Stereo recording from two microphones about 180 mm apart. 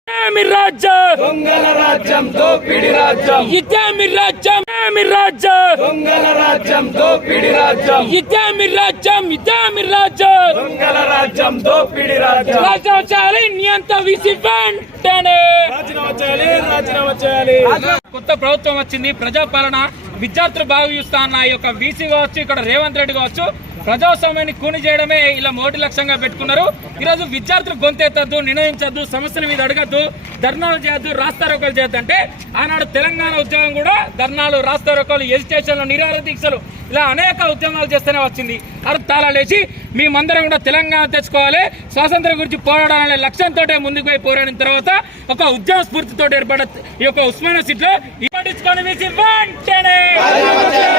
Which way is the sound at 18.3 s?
75° right (ahead or behind).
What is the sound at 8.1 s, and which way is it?
Speech, 30° right (ahead or behind).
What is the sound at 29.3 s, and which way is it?
Speech, 90° right.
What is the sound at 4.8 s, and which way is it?
Speech, 10° right (ahead or behind).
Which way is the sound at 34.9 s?
70° right (ahead or behind).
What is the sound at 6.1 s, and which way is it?
Chant, 55° right (ahead or behind).